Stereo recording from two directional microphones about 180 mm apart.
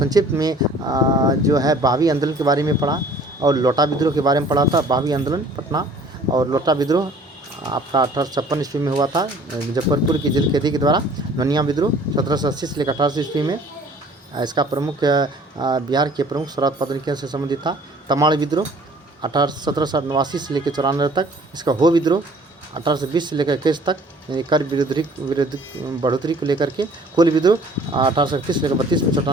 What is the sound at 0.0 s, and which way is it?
Speech, 20° right (ahead or behind).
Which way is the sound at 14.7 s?
25° right (ahead or behind).